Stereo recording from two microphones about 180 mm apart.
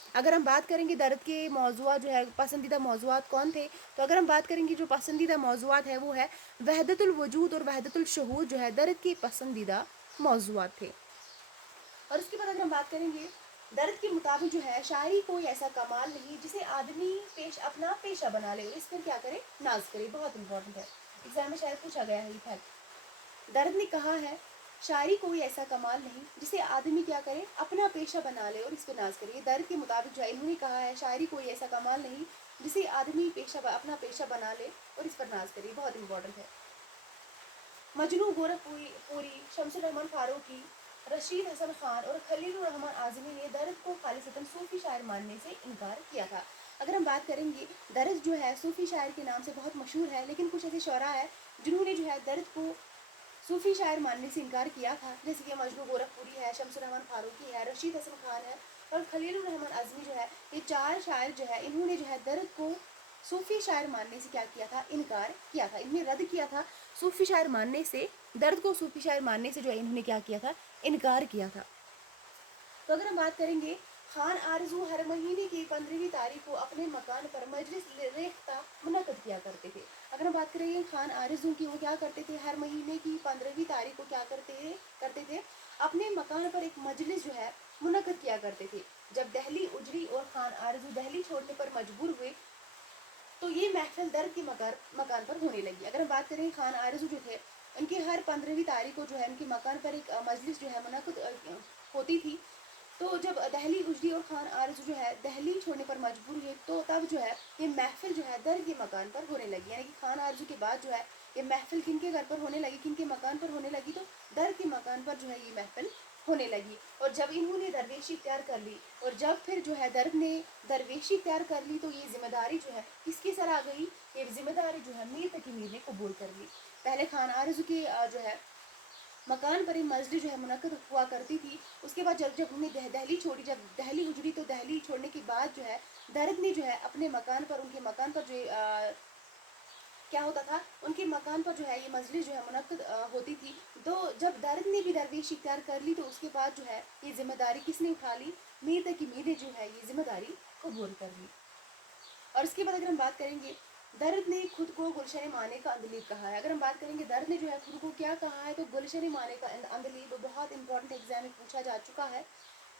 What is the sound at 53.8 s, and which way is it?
Speech, 45° right (ahead or behind).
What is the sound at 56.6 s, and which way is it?
Speech, 40° right (ahead or behind).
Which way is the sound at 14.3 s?
45° right (ahead or behind).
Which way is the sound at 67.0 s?
65° right (ahead or behind).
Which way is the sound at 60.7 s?
45° right (ahead or behind).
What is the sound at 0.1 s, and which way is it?
A woman's voice, 60° right (ahead or behind).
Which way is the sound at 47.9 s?
45° right (ahead or behind).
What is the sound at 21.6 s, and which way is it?
A woman's voice, 35° right (ahead or behind).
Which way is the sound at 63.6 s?
45° right (ahead or behind).